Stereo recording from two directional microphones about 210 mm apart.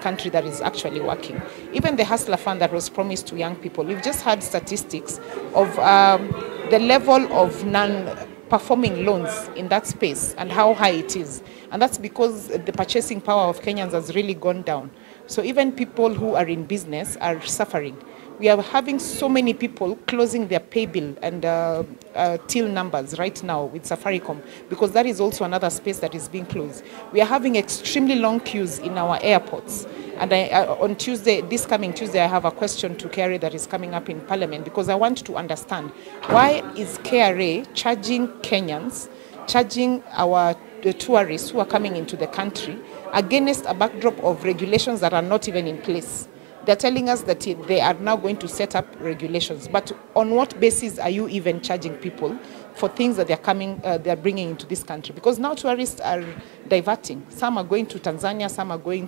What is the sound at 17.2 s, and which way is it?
A woman's voice, 15° right (ahead or behind).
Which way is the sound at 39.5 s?
10° right (ahead or behind).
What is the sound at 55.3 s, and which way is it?
A woman's voice, 20° right (ahead or behind).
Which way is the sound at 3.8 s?
30° right (ahead or behind).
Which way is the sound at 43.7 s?
15° right (ahead or behind).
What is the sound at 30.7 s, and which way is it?
A woman's voice, 25° right (ahead or behind).